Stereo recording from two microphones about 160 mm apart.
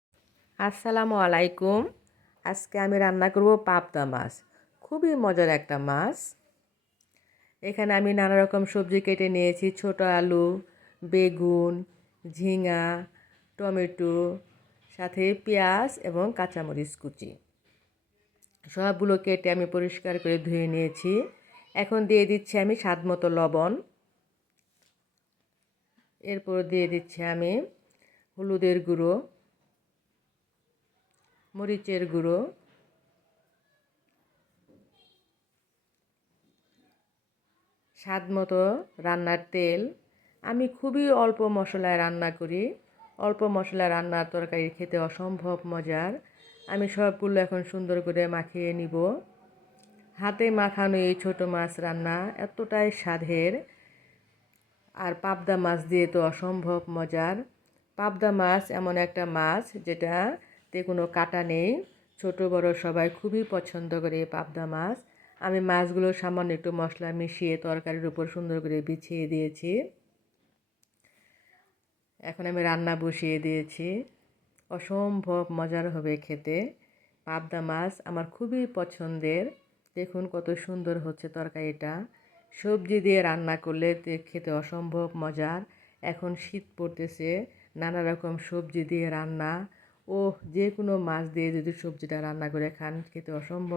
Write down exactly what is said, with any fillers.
আসসালামু আলাইকুম। আজকে আমি রান্না করব পাবদা মাছ। খুবই মজার একটা মাছ। এখানে আমি নানা রকম সবজি কেটে নিয়েছি। ছোট আলু, বেগুন, ঝিঙা, টমেটো, সাথে পেঁয়াজ এবং কাঁচামরিচ কুচি সবগুলো কেটে আমি পরিষ্কার করে ধুয়ে নিয়েছি। এখন দিয়ে দিচ্ছি আমি স্বাদ মতো লবণ। এরপর দিয়ে দিচ্ছি আমি হলুদের গুঁড়ো, মরিচের গুঁড়ো, স্বাদ মতো রান্নার তেল। আমি খুবই অল্প মশলায় রান্না করি। অল্প মশলা রান্নার তরকারি খেতে অসম্ভব মজার। আমি সবগুলো এখন সুন্দর করে মাখিয়ে নিব। হাতে মাখানো এই ছোটো মাছ রান্না এতটাই স্বাদের, আর পাবদা মাছ দিয়ে তো অসম্ভব মজার। পাবদা মাছ এমন একটা মাছ যেটাতে কোনো কাঁটা নেই। ছোট বড় সবাই খুবই পছন্দ করে এই পাবদা মাছ। আমি মাছগুলো সামান্য একটু মশলা মিশিয়ে তরকারির উপর সুন্দর করে বিছিয়ে দিয়েছি। এখন আমি রান্না বসিয়ে দিয়েছি। অসম্ভব মজার হবে খেতে। পাবদা মাছ আমার খুবই পছন্দের। দেখুন কত সুন্দর হচ্ছে তরকারিটা। সবজি দিয়ে রান্না করলে খেতে অসম্ভব মজার। এখন শীত পড়তেছে, নানা রকম সবজি দিয়ে রান্না, ও যে কোনো মাছ দিয়ে যদি সবজিটা রান্না করে খান খেতে অসম্ভব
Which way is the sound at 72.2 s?
15° left (ahead or behind).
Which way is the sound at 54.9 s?
20° left (ahead or behind).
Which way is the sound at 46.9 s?
15° left (ahead or behind).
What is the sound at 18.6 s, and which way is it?
Speech, 15° left (ahead or behind).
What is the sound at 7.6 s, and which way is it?
Speech, 15° left (ahead or behind).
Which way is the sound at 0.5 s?
15° left (ahead or behind).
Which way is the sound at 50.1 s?
15° left (ahead or behind).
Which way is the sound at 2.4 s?
25° left (ahead or behind).